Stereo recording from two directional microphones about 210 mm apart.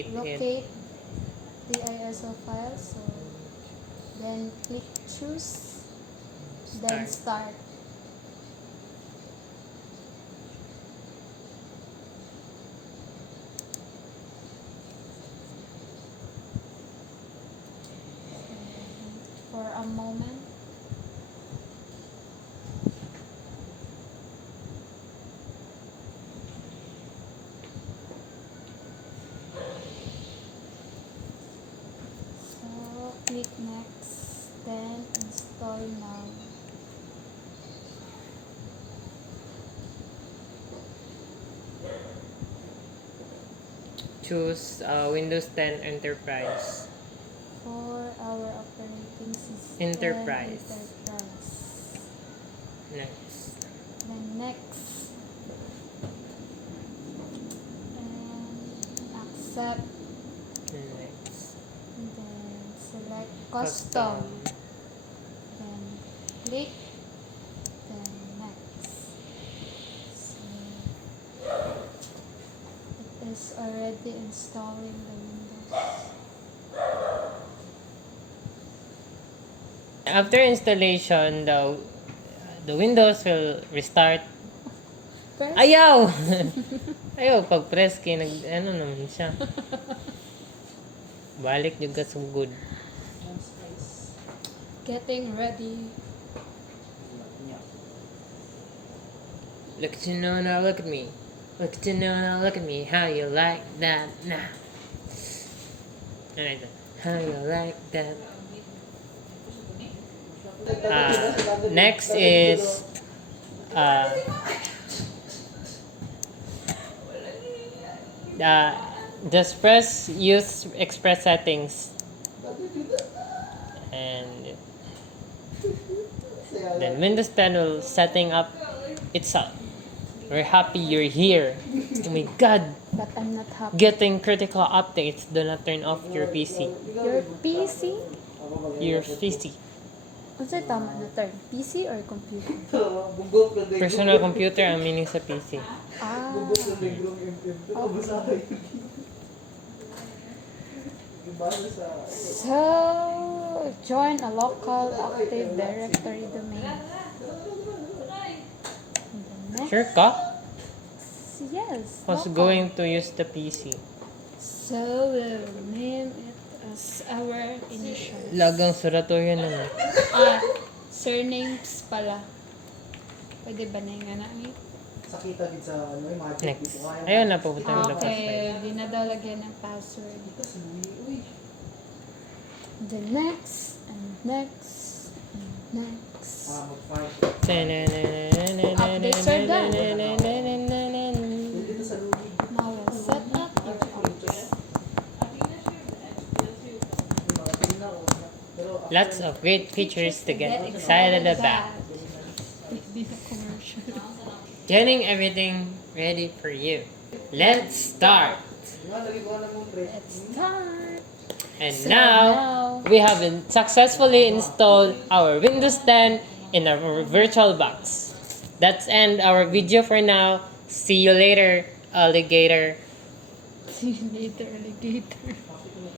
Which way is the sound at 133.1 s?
15° right (ahead or behind).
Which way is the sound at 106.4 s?
45° right (ahead or behind).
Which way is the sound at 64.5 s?
50° left (ahead or behind).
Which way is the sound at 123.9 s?
30° right (ahead or behind).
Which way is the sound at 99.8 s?
45° right (ahead or behind).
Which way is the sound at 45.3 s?
45° right (ahead or behind).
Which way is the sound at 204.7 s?
35° right (ahead or behind).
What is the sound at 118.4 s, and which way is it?
A woman's voice, 35° right (ahead or behind).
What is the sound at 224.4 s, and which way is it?
Speech, 40° right (ahead or behind).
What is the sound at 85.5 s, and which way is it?
A woman's voice, 35° right (ahead or behind).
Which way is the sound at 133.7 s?
30° right (ahead or behind).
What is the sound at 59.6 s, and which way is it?
Vehicle, 20° right (ahead or behind).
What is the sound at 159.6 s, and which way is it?
Speech, 35° right (ahead or behind).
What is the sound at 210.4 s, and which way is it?
A woman's voice, 40° right (ahead or behind).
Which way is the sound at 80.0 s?
35° right (ahead or behind).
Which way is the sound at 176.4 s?
35° right (ahead or behind).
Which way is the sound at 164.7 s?
25° right (ahead or behind).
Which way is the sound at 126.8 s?
35° right (ahead or behind).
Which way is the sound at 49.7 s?
45° right (ahead or behind).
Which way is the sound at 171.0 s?
30° right (ahead or behind).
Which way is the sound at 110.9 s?
45° right (ahead or behind).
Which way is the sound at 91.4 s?
35° right (ahead or behind).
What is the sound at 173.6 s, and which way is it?
Speech, 30° right (ahead or behind).